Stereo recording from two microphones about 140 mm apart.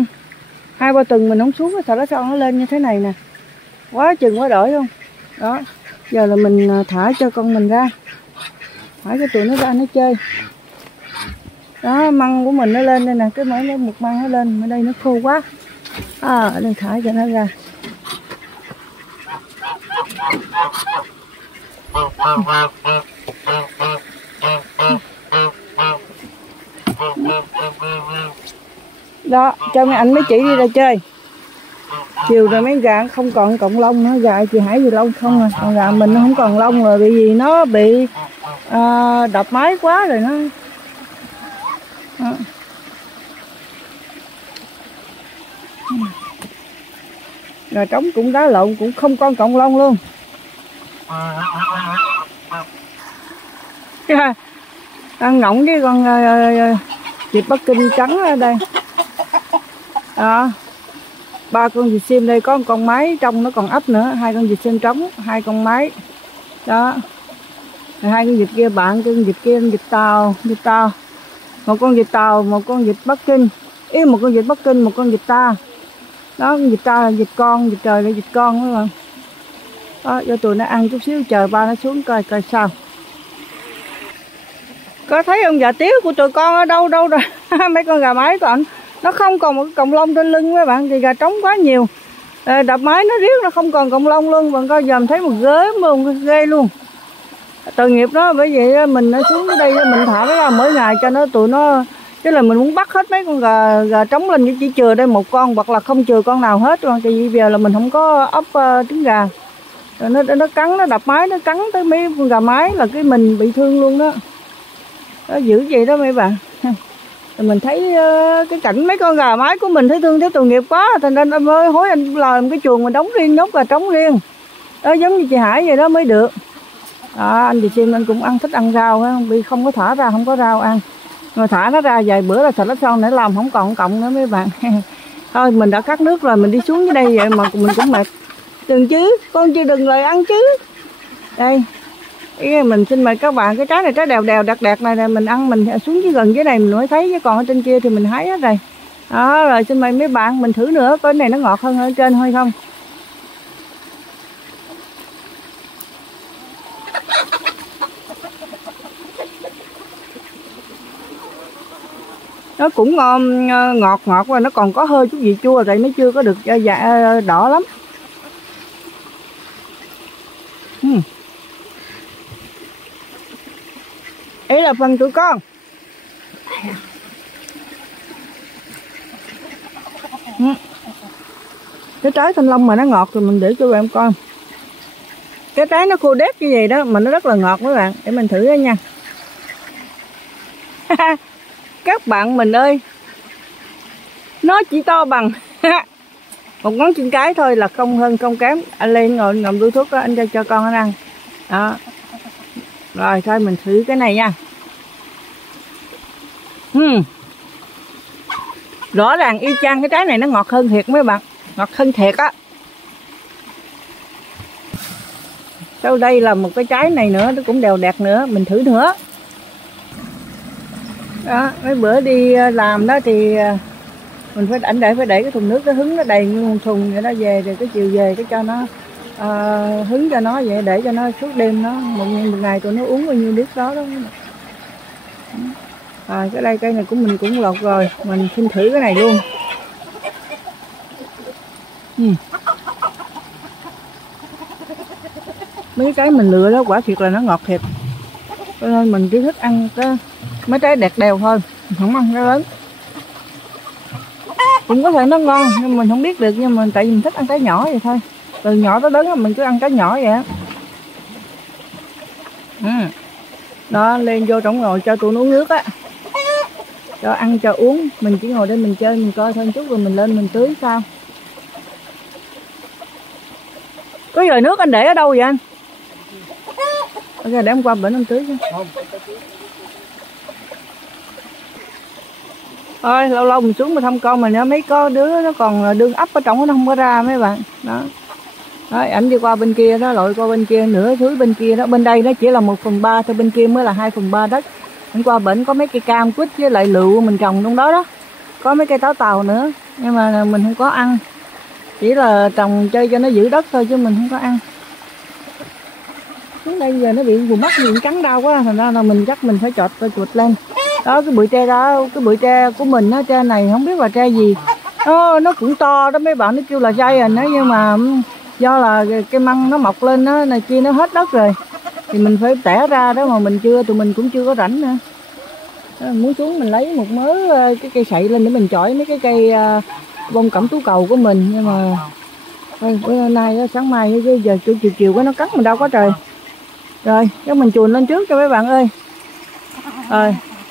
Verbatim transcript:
Hai ba tuần mình không xuống cái sò lá son nó lên như thế này nè. Quá chừng quá đổi không. Đó. Giờ là mình thả cho con mình ra. Thả cho tụi nó ra nó chơi. Đó, măng của mình nó lên đây nè, cái mấy nó một măng nó lên, ở đây nó khô quá. À, ở đây thả cho nó ra. Đó, cho mấy anh mấy chị đi ra chơi. Chiều rồi mấy gà không còn cọng lông nữa, gà chị Hải gì lông không à. Còn gà mình nó không còn lông rồi, bởi vì nó bị à, đập máy quá rồi nó. Đó. Gà trống cũng đá lộn, cũng không con cọng lông luôn. Đang ngỗng với con uh, vịt Bắc Kinh trắng ở đây. Đó. Ba con vịt sim đây, có một con mái trong nó còn ấp nữa, hai con vịt sim trống, hai con mái. Đó. Rồi hai con vịt kia bạn, con vịt kia con vịt tàu, vịt tàu. Một con vịt tàu, một con vịt Bắc Kinh. Ý một con vịt Bắc Kinh, một con vịt ta. Đó, con vịt ta là vịt con, vịt trời là vịt con đúng không? Đó, cho tụi nó ăn chút xíu, chờ ba nó xuống coi coi sao. Có thấy ông già tiếu của tụi con ở đâu đâu rồi. Mấy con gà mái của anh nó không còn một cái cọng lông trên lưng mấy bạn, thì gà trống quá nhiều. À, đập mái nó riết nó không còn cọng lông luôn, bạn coi dòm thấy một ghế luôn, ghê luôn. Tội nghiệp đó, bởi vậy mình xuống cái đây mình thả nó ra mỗi ngày cho nó tụi nó, chứ là mình muốn bắt hết mấy con gà gà trống lên, chỉ chừa đây một con hoặc là không chừa con nào hết rồi. Tại vì giờ là mình không có ấp uh, trứng gà. Rồi nó nó cắn, nó đập mái, nó cắn tới mấy con gà mái là cái mình bị thương luôn đó. Đó, giữ vậy đó mấy bạn. Rồi mình thấy uh, cái cảnh mấy con gà mái của mình thấy thương, thấy tội nghiệp quá, thành ra anh ơi hối anh làm cái chuồng mình đóng riêng, nhốt gà trống riêng. Đó, giống như chị Hải vậy đó mới được. Đó, anh chị xem anh cũng ăn thích ăn rau á, bị không có thả ra không có rau ăn. Mà thả nó ra vài bữa là sò lá son để làm không còn cọng nữa mấy bạn. Thôi mình đã cắt nước rồi, mình đi xuống dưới đây vậy mà mình cũng mệt. Đừng chứ, con chưa đừng lời ăn chứ. Đây. Ý mình xin mời các bạn, cái trái này trái đèo đèo đặc đẹp này, này mình ăn, mình xuống dưới gần dưới này mình mới thấy, chứ còn ở trên kia thì mình hái hết rồi. Đó, rồi xin mời mấy bạn mình thử nữa coi cái này nó ngọt hơn ở trên thôi không. Nó cũng ngon, ngọt ngọt và nó còn có hơi chút vị chua, tại nó chưa có được dạ đỏ lắm. uhm. Ấy là phần tụi con. Cái trái thanh long mà nó ngọt thì mình để cho bạn coi. Cái trái nó khô đét như vậy đó mà nó rất là ngọt mấy bạn. Để mình thử đó nha. Các bạn mình ơi, nó chỉ to bằng một ngón chân cái thôi, là không hơn không kém. Anh lên ngồi ngậm đuôi thuốc đó, anh cho cho con nó ăn đó. Rồi thôi mình thử cái này nha. uhm. Rõ ràng y chang cái trái này nó ngọt hơn thiệt mấy bạn, ngọt hơn thiệt á. Sau đây là một cái trái này nữa, nó cũng đều đẹp nữa, mình thử nữa. Đó, mấy bữa đi làm đó thì mình phải ảnh để phải để cái thùng nước nó hứng nó đầy như một thùng vậy đó, về rồi cái chiều về cái cho nó uh, hứng cho nó vậy, để cho nó suốt đêm nó một, một ngày tụi nó uống bao nhiêu lít đó đó. Rồi cái đây cây này của mình cũng lột rồi, mình xin thử cái này luôn. uhm. Mấy cái mình lựa đó quả thiệt là nó ngọt thiệt, cho nên mình chỉ thích ăn cái mấy trái đẹp đều thôi, mình không ăn cái lớn. Cũng có thể nó ngon nhưng mình không biết được, nhưng mà tại vì mình thích ăn trái nhỏ vậy thôi. Từ nhỏ tới lớn mình cứ ăn trái nhỏ vậy á. ừ. Đó, lên vô trong ngồi cho tụi nó uống nước á, cho ăn cho uống. Mình chỉ ngồi đây mình chơi mình coi thôi chút rồi mình lên mình tưới sao. Có giờ nước anh để ở đâu vậy anh? Ok, để em qua bển em tưới cho. Thôi lâu lâu mình xuống mình thăm con mình, mấy có đứa nó còn đương ấp ở trong nó không có ra mấy bạn. Đó. Đó, ảnh đi qua bên kia đó, lội qua bên kia nửa suối bên kia đó. Bên đây nó chỉ là một phần ba thôi, bên kia mới là hai phần ba đất. Ảnh qua bển có mấy cây cam quýt với lại lựu mình trồng trong đó đó. Có mấy cây táo tàu nữa, nhưng mà mình không có ăn. Chỉ là trồng chơi cho nó giữ đất thôi chứ mình không có ăn. Đến đây giờ nó bị vùng mắt bị cắn đau quá, thành ra là mình chắc mình phải chọt chuột lên. Đó, cái bụi tre đó, cái bụi tre của mình á, tre này không biết là tre gì. Nó nó cũng to đó, mấy bạn nó kêu là giant đó, nhưng mà do là cây măng nó mọc lên đó, này kia nó hết đất rồi. Thì mình phải tẻ ra đó mà mình chưa, tụi mình cũng chưa có rảnh nữa. Đó, muốn xuống mình lấy một mớ cái cây sậy lên để mình chọi mấy cái cây bông cẩm tú cầu của mình, nhưng mà thôi, bữa nay đó, sáng mai chứ giờ chiều chiều chiều cái nó cắn mình đâu có trời. Rồi, chắc mình chuồn lên trước cho mấy bạn ơi. Rồi.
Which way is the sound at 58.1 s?
25° right (ahead or behind).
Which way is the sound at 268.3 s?
35° left (ahead or behind).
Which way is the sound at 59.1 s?
90° right.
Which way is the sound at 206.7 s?
15° left (ahead or behind).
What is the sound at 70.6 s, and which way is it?
Speech, centre (ahead or behind).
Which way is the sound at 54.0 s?
5° left (ahead or behind).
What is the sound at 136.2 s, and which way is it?
Speech, 5° left (ahead or behind).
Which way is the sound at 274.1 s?
15° left (ahead or behind).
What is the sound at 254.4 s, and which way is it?
Speech, 5° right (ahead or behind).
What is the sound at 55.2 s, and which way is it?
Speech, 15° left (ahead or behind).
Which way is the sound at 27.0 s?
80° left.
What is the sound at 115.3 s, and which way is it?
Speech, 5° left (ahead or behind).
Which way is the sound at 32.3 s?
15° right (ahead or behind).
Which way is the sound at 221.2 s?
5° right (ahead or behind).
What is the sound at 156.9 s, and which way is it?
Chicken, 90° right.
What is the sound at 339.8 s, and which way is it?
Speech, 5° right (ahead or behind).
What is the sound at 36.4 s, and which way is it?
Speech, 25° right (ahead or behind).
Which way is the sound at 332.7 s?
35° left (ahead or behind).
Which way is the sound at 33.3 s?
35° right (ahead or behind).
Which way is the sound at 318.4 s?
15° left (ahead or behind).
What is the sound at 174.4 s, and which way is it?
Speech, 35° left (ahead or behind).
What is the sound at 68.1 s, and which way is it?
Speech, 20° left (ahead or behind).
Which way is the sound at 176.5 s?
45° left (ahead or behind).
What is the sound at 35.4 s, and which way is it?
Speech, 15° right (ahead or behind).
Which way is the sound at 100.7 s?
10° left (ahead or behind).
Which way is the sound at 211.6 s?
Centre (ahead or behind).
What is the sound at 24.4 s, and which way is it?
Duck, 75° left (ahead or behind).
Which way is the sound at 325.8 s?
30° left (ahead or behind).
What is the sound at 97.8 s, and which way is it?
Speech, 10° left (ahead or behind).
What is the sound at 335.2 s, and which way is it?
Speech, 5° right (ahead or behind).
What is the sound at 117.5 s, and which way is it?
Speech, 25° left (ahead or behind).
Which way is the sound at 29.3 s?
15° right (ahead or behind).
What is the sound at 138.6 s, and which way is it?
Speech, 30° left (ahead or behind).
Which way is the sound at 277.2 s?
25° left (ahead or behind).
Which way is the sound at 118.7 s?
15° left (ahead or behind).